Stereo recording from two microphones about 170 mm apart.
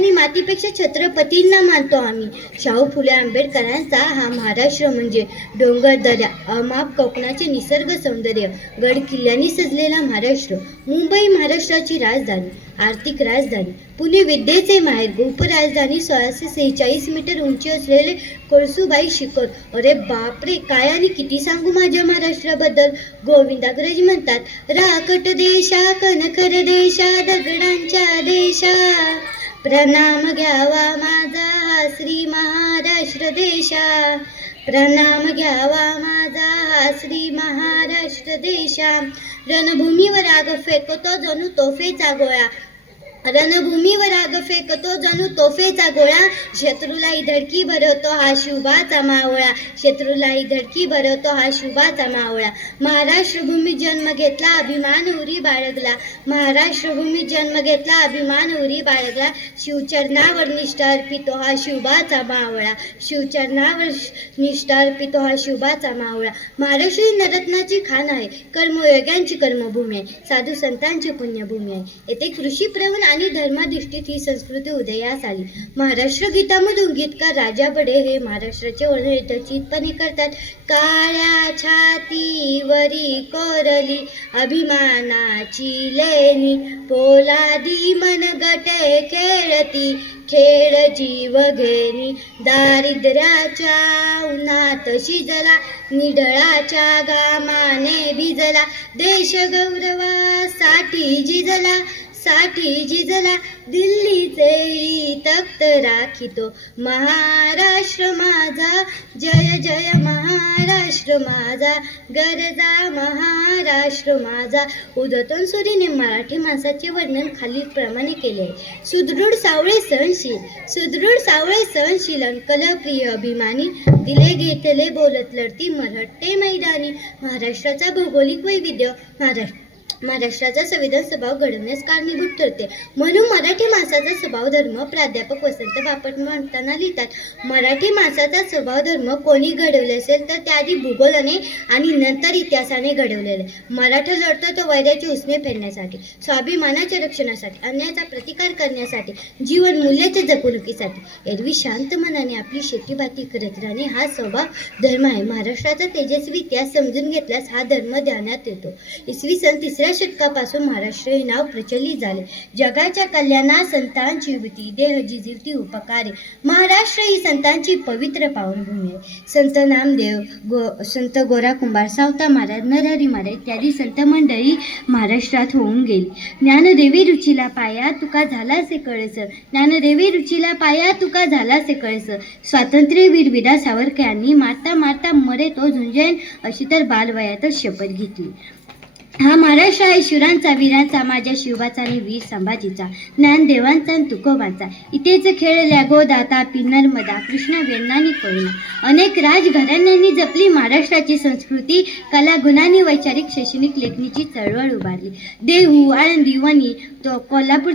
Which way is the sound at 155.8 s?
20° left (ahead or behind).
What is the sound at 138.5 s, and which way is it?
A woman's voice, 40° left (ahead or behind).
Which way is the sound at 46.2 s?
40° left (ahead or behind).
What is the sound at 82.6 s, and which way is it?
A woman's voice, 40° left (ahead or behind).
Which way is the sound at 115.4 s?
40° left (ahead or behind).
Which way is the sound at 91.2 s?
40° left (ahead or behind).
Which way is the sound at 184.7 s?
55° left (ahead or behind).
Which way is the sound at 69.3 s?
40° left (ahead or behind).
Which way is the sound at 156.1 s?
40° left (ahead or behind).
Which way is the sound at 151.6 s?
40° left (ahead or behind).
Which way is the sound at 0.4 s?
40° left (ahead or behind).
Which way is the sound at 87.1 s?
40° left (ahead or behind).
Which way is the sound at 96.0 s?
45° left (ahead or behind).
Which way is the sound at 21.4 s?
40° left (ahead or behind).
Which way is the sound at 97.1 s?
40° left (ahead or behind).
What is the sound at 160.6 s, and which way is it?
A woman's voice, 40° left (ahead or behind).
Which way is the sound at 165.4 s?
40° left (ahead or behind).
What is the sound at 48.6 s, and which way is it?
A woman's voice, 40° left (ahead or behind).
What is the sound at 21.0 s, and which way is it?
A woman's voice, 15° left (ahead or behind).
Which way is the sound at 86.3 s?
15° left (ahead or behind).